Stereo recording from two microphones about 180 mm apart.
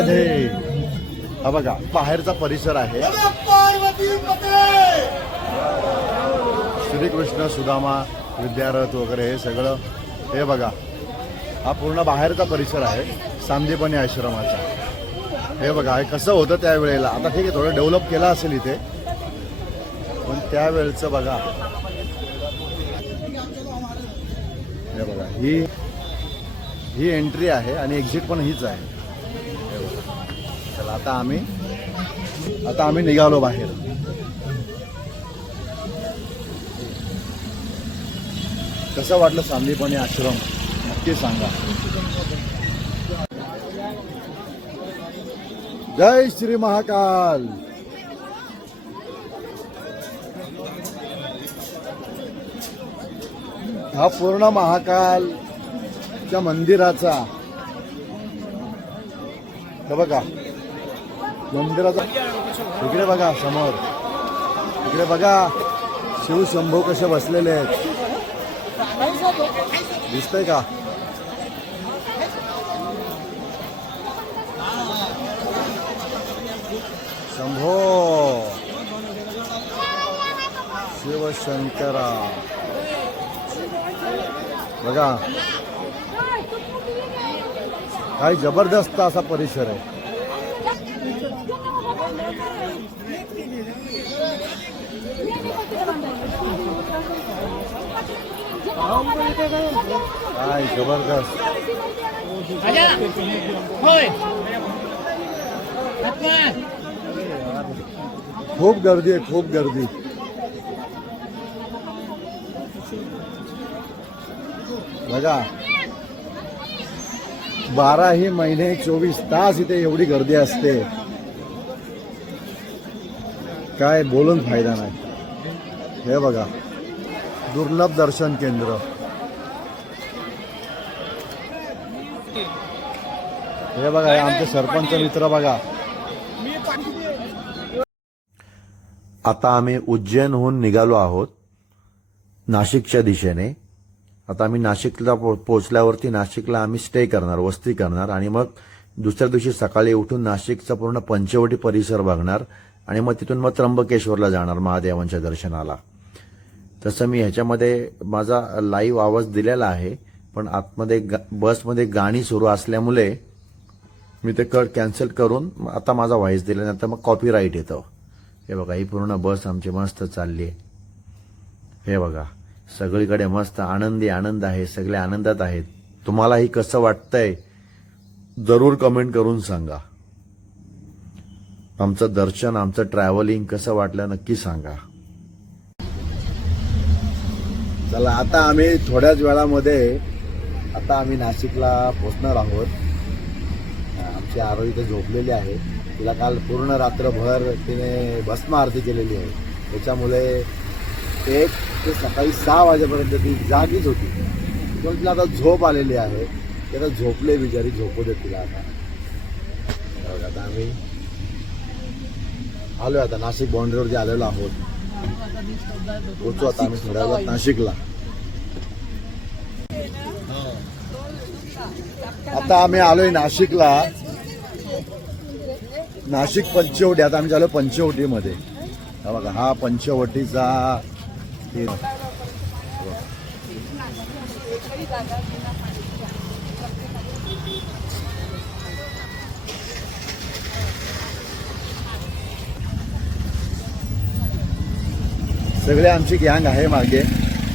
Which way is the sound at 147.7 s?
15° right (ahead or behind).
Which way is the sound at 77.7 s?
15° left (ahead or behind).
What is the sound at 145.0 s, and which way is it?
A man's voice, 20° right (ahead or behind).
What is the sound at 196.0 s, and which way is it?
Speech, 25° left (ahead or behind).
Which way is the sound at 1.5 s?
5° left (ahead or behind).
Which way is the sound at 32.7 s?
5° left (ahead or behind).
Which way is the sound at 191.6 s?
25° left (ahead or behind).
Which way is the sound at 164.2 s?
10° right (ahead or behind).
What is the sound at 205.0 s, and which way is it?
Speech, 20° left (ahead or behind).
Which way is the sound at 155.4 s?
15° right (ahead or behind).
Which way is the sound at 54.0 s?
10° left (ahead or behind).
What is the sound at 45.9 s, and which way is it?
A man's voice, 10° left (ahead or behind).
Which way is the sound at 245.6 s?
10° left (ahead or behind).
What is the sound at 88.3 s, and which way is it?
A man's voice, 15° left (ahead or behind).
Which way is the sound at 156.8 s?
Centre (ahead or behind).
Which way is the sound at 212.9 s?
5° right (ahead or behind).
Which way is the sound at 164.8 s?
Centre (ahead or behind).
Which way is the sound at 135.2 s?
10° left (ahead or behind).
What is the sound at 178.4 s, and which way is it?
A man's voice, 15° right (ahead or behind).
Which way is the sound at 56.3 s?
10° left (ahead or behind).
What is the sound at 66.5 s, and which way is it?
A man's voice, 15° left (ahead or behind).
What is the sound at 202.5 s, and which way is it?
Speech, 25° left (ahead or behind).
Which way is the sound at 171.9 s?
Centre (ahead or behind).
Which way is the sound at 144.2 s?
5° right (ahead or behind).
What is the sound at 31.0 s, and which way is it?
Speech, 5° left (ahead or behind).